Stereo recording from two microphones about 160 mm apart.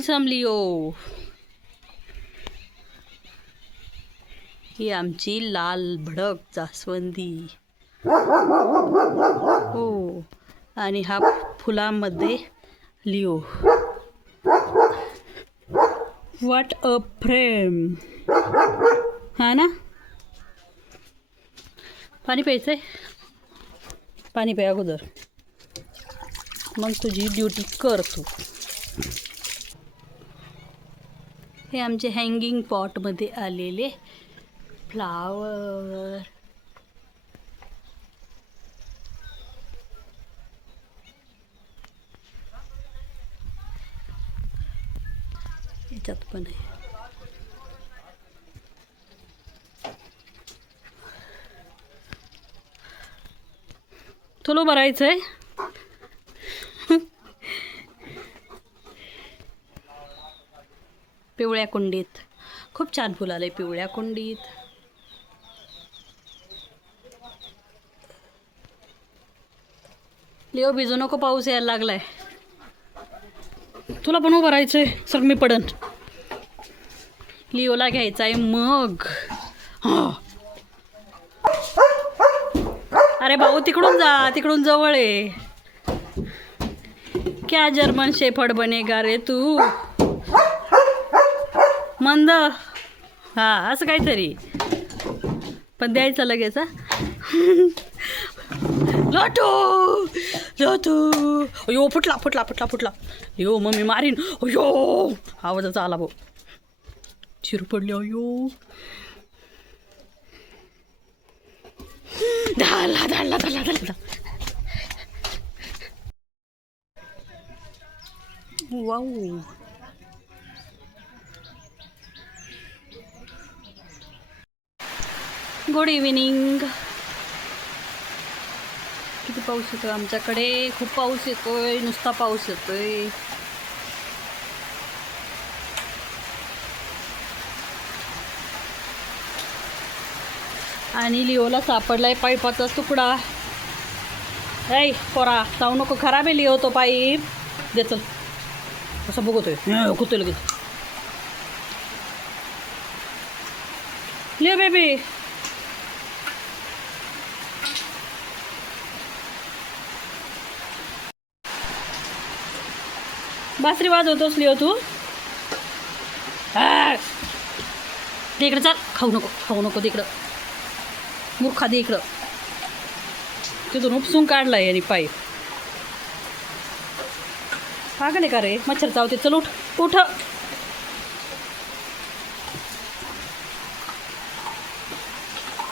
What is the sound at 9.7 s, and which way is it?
Dog, 5° left (ahead or behind).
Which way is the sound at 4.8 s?
Centre (ahead or behind).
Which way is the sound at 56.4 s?
Centre (ahead or behind).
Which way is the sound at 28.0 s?
20° left (ahead or behind).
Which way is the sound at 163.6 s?
Centre (ahead or behind).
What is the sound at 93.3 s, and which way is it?
Speech, 5° right (ahead or behind).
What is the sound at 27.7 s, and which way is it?
A woman's voice, centre (ahead or behind).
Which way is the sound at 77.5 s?
10° right (ahead or behind).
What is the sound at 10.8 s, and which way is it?
Speech, centre (ahead or behind).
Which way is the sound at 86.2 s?
15° right (ahead or behind).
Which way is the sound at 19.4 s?
30° left (ahead or behind).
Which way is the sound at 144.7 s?
5° right (ahead or behind).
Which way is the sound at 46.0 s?
10° left (ahead or behind).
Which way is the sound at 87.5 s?
10° right (ahead or behind).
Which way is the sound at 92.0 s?
10° right (ahead or behind).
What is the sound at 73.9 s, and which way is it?
A woman's voice, 5° right (ahead or behind).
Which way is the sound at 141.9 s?
10° right (ahead or behind).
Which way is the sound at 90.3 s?
30° right (ahead or behind).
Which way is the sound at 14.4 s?
Centre (ahead or behind).